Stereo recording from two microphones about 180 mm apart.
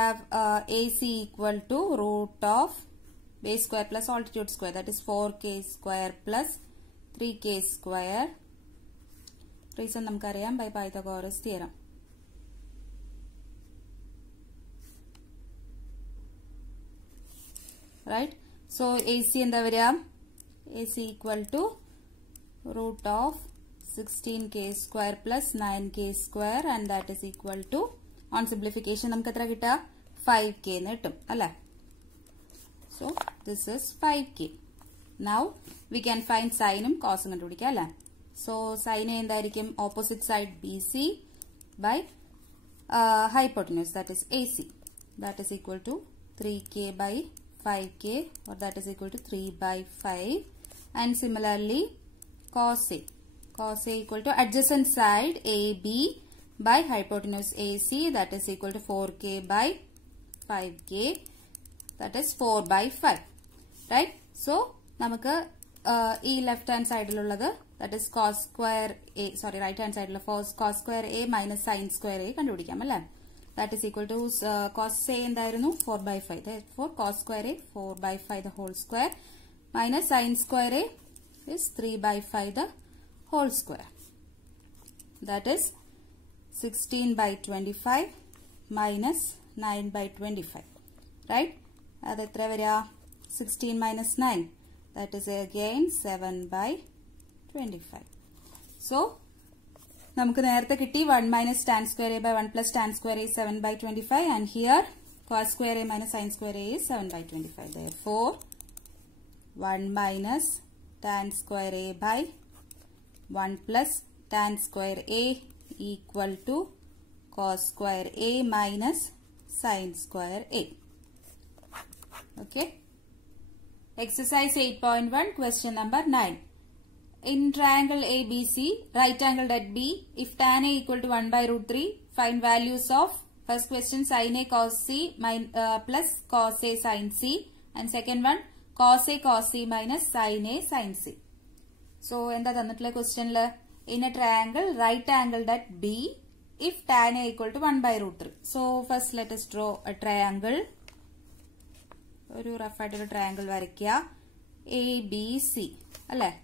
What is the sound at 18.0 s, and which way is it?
Speech, 30° left (ahead or behind).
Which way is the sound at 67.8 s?
30° left (ahead or behind).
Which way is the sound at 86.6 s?
25° left (ahead or behind).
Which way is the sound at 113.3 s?
25° left (ahead or behind).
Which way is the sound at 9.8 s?
30° left (ahead or behind).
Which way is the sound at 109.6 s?
25° left (ahead or behind).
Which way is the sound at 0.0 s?
30° left (ahead or behind).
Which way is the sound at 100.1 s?
30° left (ahead or behind).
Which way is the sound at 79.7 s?
30° left (ahead or behind).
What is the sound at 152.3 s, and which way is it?
A woman's voice, 30° left (ahead or behind).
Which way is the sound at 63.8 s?
30° left (ahead or behind).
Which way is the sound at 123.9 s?
20° left (ahead or behind).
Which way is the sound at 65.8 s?
30° left (ahead or behind).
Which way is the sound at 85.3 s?
30° left (ahead or behind).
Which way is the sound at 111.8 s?
25° left (ahead or behind).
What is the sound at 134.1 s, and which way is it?
A woman's voice, 25° left (ahead or behind).